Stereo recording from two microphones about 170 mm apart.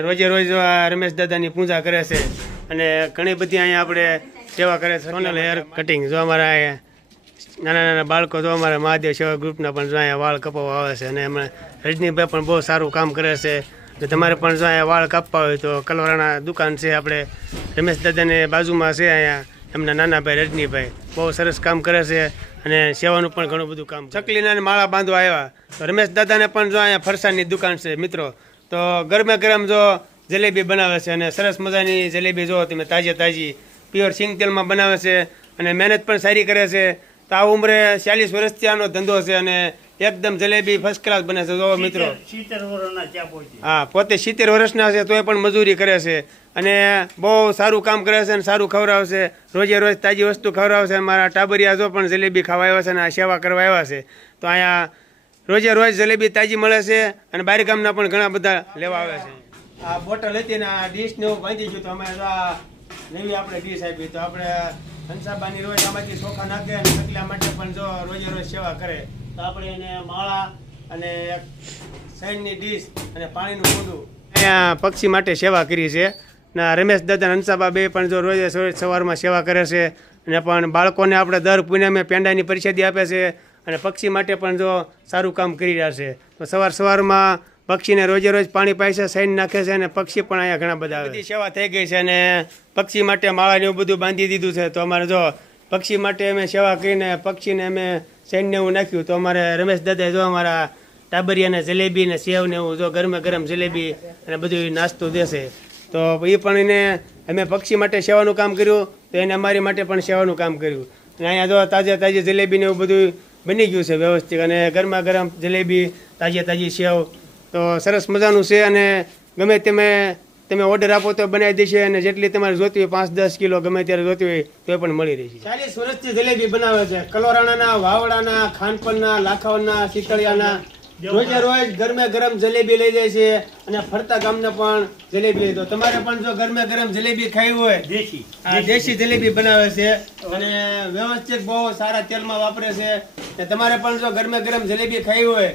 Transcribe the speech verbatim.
રોજે રોજ રમેશ દાદાની પૂજા કરે છે અને ઘણી બધી અહીંયા આપણે સેવા કરે છે. સોનલ હેર કટિંગ જો અમારા અહીંયા નાના નાના બાળકો જો અમારા મહાદેવ સેવા ગ્રુપના પણ જો અહીંયા વાળ કપાવવા આવે છે અને એમણે રજનીભાઈ પણ બહુ સારું કામ કરે છે. તમારે પણ જો અહીંયા વાળ કાપવા હોય તો કલવરાના દુકાન છે આપણે રમેશ દાદાને બાજુમાં છે અહીંયા એમના નાના ભાઈ રજનીભાઈ બહુ સરસ કામ કરે છે અને સેવાનું પણ ઘણું બધું કામ. ચકલીના માળા બાંધવા આવ્યા તો રમેશ દાદાને પણ જો અહીંયા ફરસાણની દુકાન છે મિત્રો. તો ગરમે ગરમ જો જલેબી બનાવે છે અને સરસ મજાની જલેબી જો તમે તાજી તાજી પ્યોર સિંગ તેલમાં બનાવે છે અને મહેનત પણ સારી કરે છે. તો આ ઉંમરે ચાલીસ વર્ષથી આનો ધંધો છે અને એકદમ જલેબી ફર્સ્ટ ક્લાસ બને છે. જો મિત્રો હા પોતે સિત્તેર વર્ષના છે તોય પણ મજૂરી કરે છે અને બહુ સારું કામ કરે છે અને સારું ખવડાવશે. રોજે રોજ તાજી વસ્તુ ખવડાવશે. મારા ટાબરિયા જો પણ જલેબી ખાવા આવ્યા છે અને આ સેવા કરવા આવ્યા છે. તો અહીંયા રોજે રોજ જલેબી તાજી મળે છે અને બહાર ગામના પણ ઘણા બધા લેવા આવે છે. આ બોટલ હતી ને આ ડીશ ને એવું બાંધી ગયું તો અમે આ નવી આપણે ડીશ આપી તો આપણે હંસાબાની રોજ આમાંથી ચોખા નાખે અને ચકલા માટે પણ જો રોજે રોજ સેવા કરે. તો આપણે એને માળા અને એક સૈનની ડીશ અને પાણીનું કુંડું અહીંયા પક્ષી માટે સેવા કરી છે. ના રમેશ દાદા હંસાબા બે પણ જો રોજે રોજ સવારમાં સેવા કરે છે અને પણ બાળકોને આપણે દર પૂનમે પેંડાની પરિષદી આપે છે અને પક્ષી માટે પણ જો સારું કામ કરી રહ્યા છે. તો સવાર સવારમાં પક્ષીને રોજે રોજ પાણી પાય છે, સાઈન નાખે છે અને પક્ષી પણ અહીંયા ઘણા બધા બધી સેવા થઈ ગઈ છે અને પક્ષી માટે માળાને એવું બધું બાંધી દીધું છે. તો અમારે જો પક્ષી માટે અમે સેવા કરીને પક્ષીને અમે સાઈનને એવું નાખ્યું તો અમારે રમેશ દાદાએ જો અમારા ટાબરિયાને જલેબી ને સેવ ને એવું જો ગરમે ગરમ જલેબી અને બધું નાસ્તો દેશે. તો એ પણ એને અમે પક્ષી માટે સેવાનું કામ કર્યું તો એને અમારી માટે પણ સેવાનું કામ કર્યું. અને અહીંયા જો તાજે તાજી જલેબી ને એવું બધું બની ગયું છે વ્યવસ્થિત અને ગરમા ગરમ જલેબી તાજી તાજી સેવ તો સરસ મજાનું છે અને ગમે તમે તમે ઓર્ડર આપો તો બનાવી દેશે અને જેટલી તમારે જોતી હોય પાંચ દસ કિલો ગમે ત્યારે જોતી હોય તો પણ મળી રહેશે. ચાલીસ વર્ષથી જલેબી બનાવે છે કલોરાણાના, વાવડાના, ખાનપણના, લાખાવના, શીતળિયાના. રોજે રોજ ગરમે ગરમ જલેબી લઈ જાય છે અને ફરતા ગામને પણ જલેબી લઈ દો. તમારે પણ જો ગરમે ગરમ જલેબી ખાવી હોય દેશી આ દેશી જલેબી બનાવે છે અને વ્યવસ્થિત બહુ સારા તેલમાં વાપરે છે. તમારે પણ જો ગરમે ગરમ જલેબી ખાવી હોય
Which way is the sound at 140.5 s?
30° left (ahead or behind).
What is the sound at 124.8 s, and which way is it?
Speech, centre (ahead or behind).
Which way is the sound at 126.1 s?
20° left (ahead or behind).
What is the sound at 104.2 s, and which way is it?
A man's voice, centre (ahead or behind).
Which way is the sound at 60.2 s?
15° left (ahead or behind).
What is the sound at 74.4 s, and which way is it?
Speech, centre (ahead or behind).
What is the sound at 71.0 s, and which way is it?
A man's voice, 20° left (ahead or behind).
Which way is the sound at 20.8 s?
Centre (ahead or behind).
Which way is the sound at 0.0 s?
5° left (ahead or behind).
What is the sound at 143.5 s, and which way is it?
A man's voice, 25° left (ahead or behind).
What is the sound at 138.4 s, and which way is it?
A man's voice, 60° left (ahead or behind).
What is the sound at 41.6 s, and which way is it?
Speech, centre (ahead or behind).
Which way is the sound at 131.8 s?
25° left (ahead or behind).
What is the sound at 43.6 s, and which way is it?
Speech, 5° left (ahead or behind).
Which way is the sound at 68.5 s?
20° left (ahead or behind).